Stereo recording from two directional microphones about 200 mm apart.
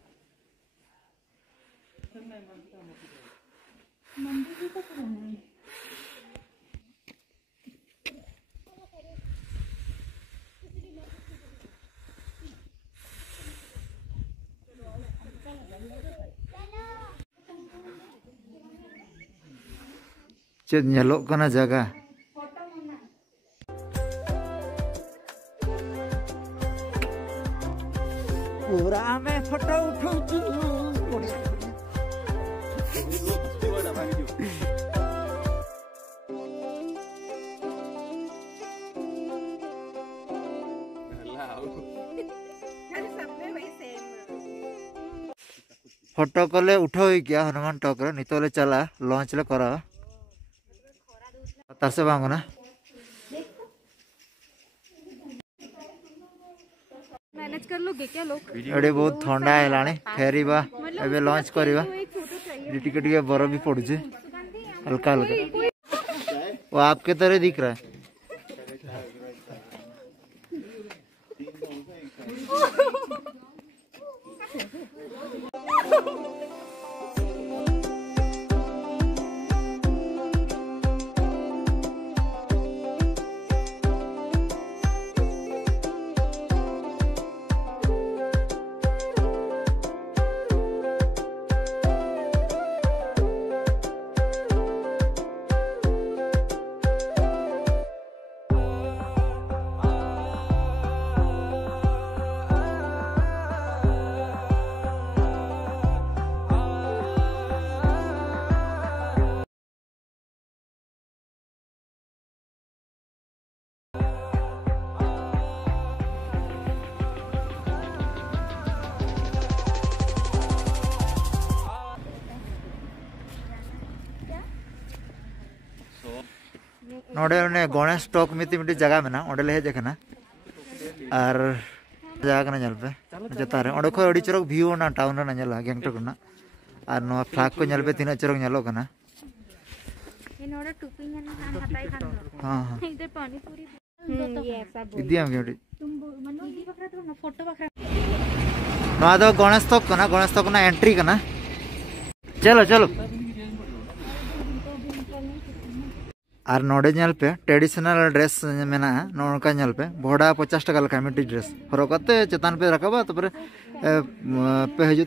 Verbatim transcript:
मंदिर भी तो पुराना है। चेद नेलोग कना जगह पूरा में फोटो उठाऊ फोटो को ले उठो क्या हनुमान टॉक रे नितो ले चला लॉन्च ले करा तासे बांगो ना मैनेज कर लोगे क्या लोग अरे बहुत ठंडा है लाने फेरी बा अबे लॉन्च करिबा टिके टिके बर्फ भी पड़ू छे हल्का हल्का वो आपके तरह दिख रहा है नोडे ने गणेश टॉक मिति मिति जगह में ना ओडे ले देखना और जगह कना जल पे जता रे ओडे खो अडी चरक व्यू ना टाउन ना जला गैंगटॉक ना और नो फ्लैग को जल पे तीन चरक जलो कना ये नोडे टुपिंग ना खान हटाई खान हां हां इधर पानी पूरी ये ऐसा बोल इदी हम गेडी तुम मनो इदी बकरा तो ना फोटो बकरा ना तो गणेश टॉक कना गणेश टॉक ना एंट्री कना चलो चलो और नोडे जल पे ट्रेडिशनल ड्रेस मेना नोका जल पे भोड़ा पचास टका लखा मिट्टी ड्रेस हरकते चेतान पे रखा तो पे हजू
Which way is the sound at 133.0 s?
10° left (ahead or behind).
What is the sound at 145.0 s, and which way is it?
Speech, 5° left (ahead or behind).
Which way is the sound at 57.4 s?
10° left (ahead or behind).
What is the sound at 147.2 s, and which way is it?
Speech, 60° left (ahead or behind).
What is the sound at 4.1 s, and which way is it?
Speech, 5° left (ahead or behind).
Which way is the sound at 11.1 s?
Centre (ahead or behind).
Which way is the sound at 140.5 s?
15° left (ahead or behind).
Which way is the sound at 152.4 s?
5° left (ahead or behind).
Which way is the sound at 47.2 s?
Centre (ahead or behind).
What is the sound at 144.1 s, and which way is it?
Speech, 30° right (ahead or behind).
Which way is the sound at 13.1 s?
Centre (ahead or behind).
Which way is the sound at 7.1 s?
50° left (ahead or behind).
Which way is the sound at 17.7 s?
10° left (ahead or behind).